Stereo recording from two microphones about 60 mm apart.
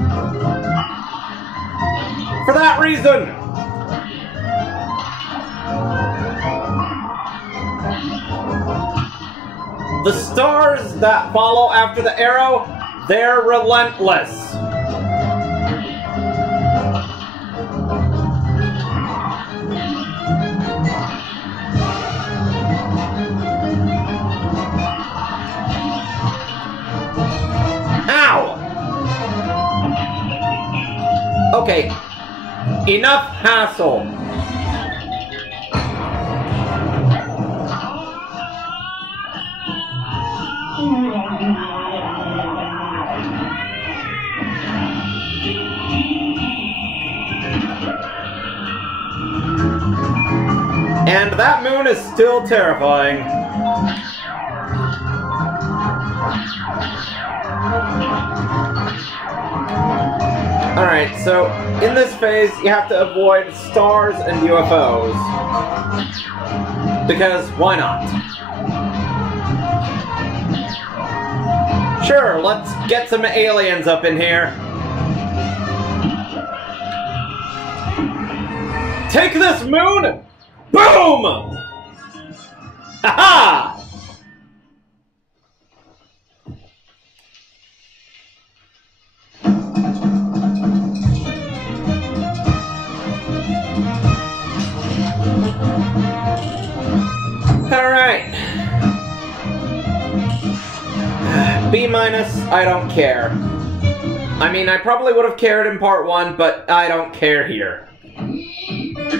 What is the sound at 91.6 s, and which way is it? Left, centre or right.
Music, centre.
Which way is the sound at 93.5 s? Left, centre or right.
Centre.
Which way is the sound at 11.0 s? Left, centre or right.
Right.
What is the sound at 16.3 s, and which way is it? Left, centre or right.
Music, centre.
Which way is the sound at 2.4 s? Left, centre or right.
Centre.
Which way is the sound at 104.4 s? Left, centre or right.
Right.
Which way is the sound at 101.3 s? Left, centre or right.
Right.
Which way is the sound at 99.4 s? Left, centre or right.
Centre.